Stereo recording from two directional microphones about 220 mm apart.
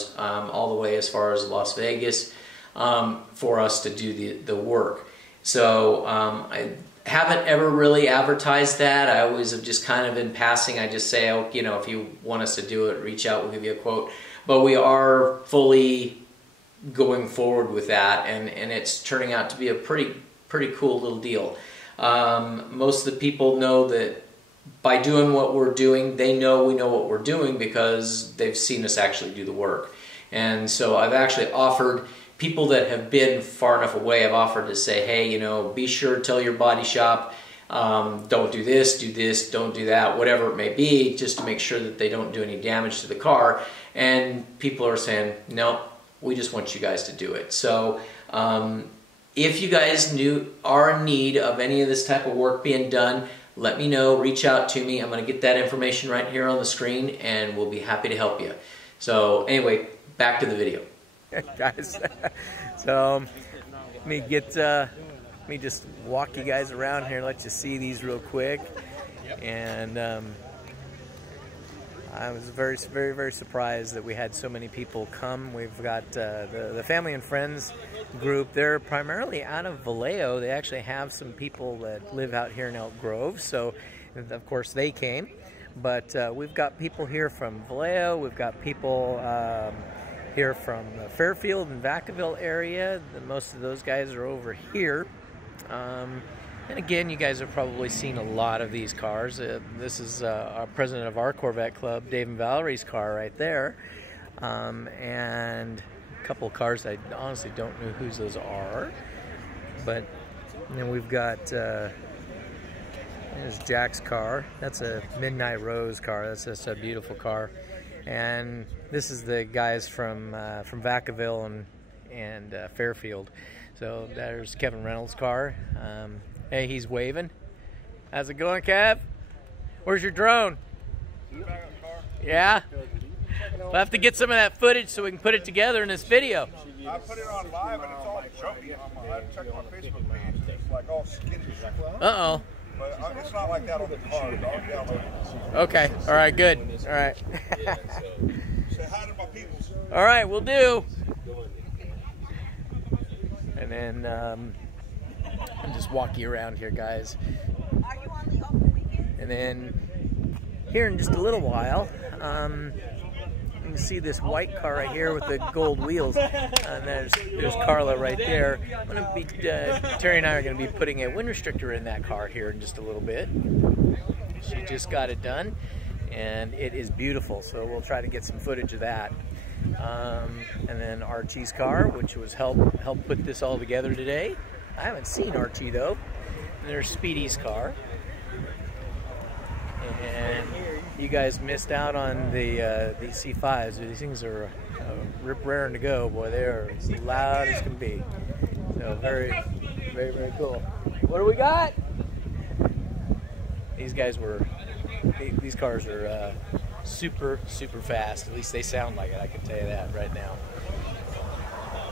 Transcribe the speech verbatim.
um, all the way as far as Las Vegas um, for us to do the, the work. So um, I haven't ever really advertised that. I always have just kind of in passing, I just say, oh, you know, if you want us to do it, reach out, we'll give you a quote. But we are fully going forward with that, and, and it's turning out to be a pretty, pretty cool little deal. Um, most of the people know that by doing what we're doing, they know we know what we're doing because they've seen us actually do the work. And so I've actually offered people that have been far enough away, I've offered to say, hey, you know, be sure to tell your body shop, um, don't do this, do this, don't do that, whatever it may be, just to make sure that they don't do any damage to the car. And people are saying, no, we just want you guys to do it. So um, if you guys knew, are in need of any of this type of work being done, let me know, reach out to me. I'm going to get that information right here on the screen, and we'll be happy to help you. So anyway, back to the video. Guys, so um, let me get, uh, let me just walk you guys around here and let you see these real quick. And um, I was very, very, very surprised that we had so many people come. We've got uh, the, the family and friends group. They're primarily out of Vallejo. They actually have some people that live out here in Elk Grove, so of course they came. But uh, we've got people here from Vallejo. We've got people um, here from the Fairfield and Vacaville area. The, most of those guys are over here. Um, and again, you guys have probably seen a lot of these cars. Uh, this is uh, our president of our Corvette Club, Dave and Valerie's car right there. Um, and a couple of cars I honestly don't know whose those are. But then we've got, uh, there's Jack's car. That's a Midnight Rose car. That's just a beautiful car. And this is the guys from uh, from Vacaville and and uh, Fairfield. So there's Kevin Reynolds' car. Um, hey, he's waving. How's it going, Kev? Where's your drone? Yeah. We'll have to get some of that footage so we can put it together in this video. I put it on live and it's all jumpy. I checked my Facebook page. It's like all skinny. Uh oh. But it's not like that on the car. Okay. All right. Good. All right. Say hi to my people. All right. We'll do. And then um, I'll just walk you around here, guys. Are you on the open weekend? And then here in just a little while, um, you can see this white car right here with the gold wheels. And there's there's Carla right there. I'm gonna be uh, Terry and I are gonna be putting a wind restrictor in that car here in just a little bit. She just got it done, and it is beautiful. So we'll try to get some footage of that. Um, and then Archie's car, which was help help put this all together today. I haven't seen Archie though. And there's Speedy's car. And you guys missed out on the uh, these C fives. These things are uh, rip raring to go. Boy, they are as loud as can be. So very, very, very cool. What do we got? These guys were. These cars are uh, super, super fast. At least they sound like it. I can tell you that right now.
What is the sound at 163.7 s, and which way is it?
Speech, 10° left (ahead or behind).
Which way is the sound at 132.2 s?
5° left (ahead or behind).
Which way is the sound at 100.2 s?
5° left (ahead or behind).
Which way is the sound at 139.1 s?
5° left (ahead or behind).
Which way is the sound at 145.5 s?
20° left (ahead or behind).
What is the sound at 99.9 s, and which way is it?
Speech, 20° left (ahead or behind).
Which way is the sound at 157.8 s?
10° left (ahead or behind).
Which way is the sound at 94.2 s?
5° left (ahead or behind).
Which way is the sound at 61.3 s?
15° left (ahead or behind).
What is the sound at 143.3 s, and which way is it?
Speech, 10° left (ahead or behind).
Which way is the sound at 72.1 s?
10° left (ahead or behind).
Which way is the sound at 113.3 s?
15° left (ahead or behind).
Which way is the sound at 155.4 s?
20° left (ahead or behind).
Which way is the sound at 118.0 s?
15° left (ahead or behind).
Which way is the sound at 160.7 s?
10° left (ahead or behind).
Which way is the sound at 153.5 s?
10° left (ahead or behind).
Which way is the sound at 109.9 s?
15° left (ahead or behind).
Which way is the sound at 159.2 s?
15° left (ahead or behind).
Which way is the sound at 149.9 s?
10° left (ahead or behind).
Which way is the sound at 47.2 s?
Centre (ahead or behind).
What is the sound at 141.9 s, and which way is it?
Speech, 20° left (ahead or behind).